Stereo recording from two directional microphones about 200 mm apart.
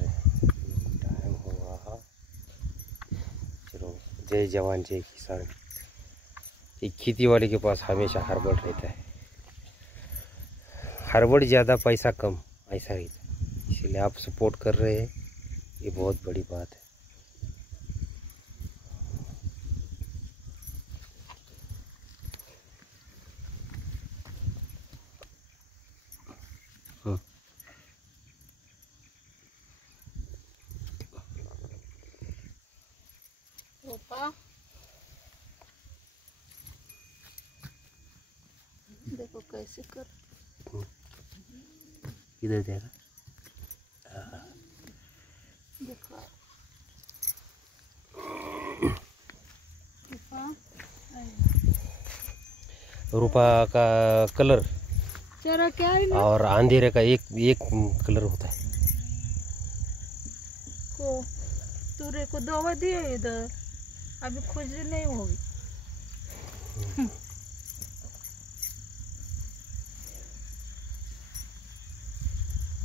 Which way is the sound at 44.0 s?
10° left (ahead or behind).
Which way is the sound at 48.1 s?
5° right (ahead or behind).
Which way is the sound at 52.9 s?
Centre (ahead or behind).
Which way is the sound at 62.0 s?
Centre (ahead or behind).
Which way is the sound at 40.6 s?
5° left (ahead or behind).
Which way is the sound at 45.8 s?
Centre (ahead or behind).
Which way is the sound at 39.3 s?
5° left (ahead or behind).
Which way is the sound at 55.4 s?
50° left (ahead or behind).